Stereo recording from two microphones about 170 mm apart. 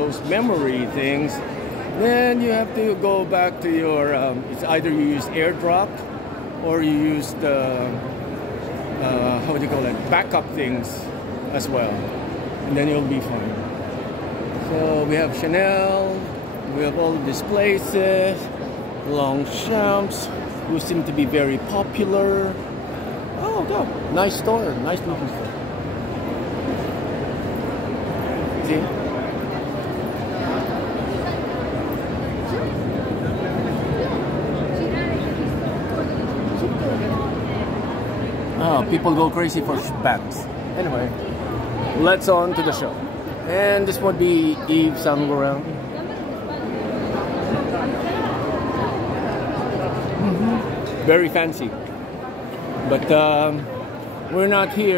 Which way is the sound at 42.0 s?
20° left (ahead or behind).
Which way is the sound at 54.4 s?
30° left (ahead or behind).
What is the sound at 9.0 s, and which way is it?
Speech, 60° left (ahead or behind).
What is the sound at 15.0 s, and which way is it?
Speech, 60° left (ahead or behind).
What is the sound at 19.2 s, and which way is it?
Speech, 35° left (ahead or behind).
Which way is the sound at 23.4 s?
30° left (ahead or behind).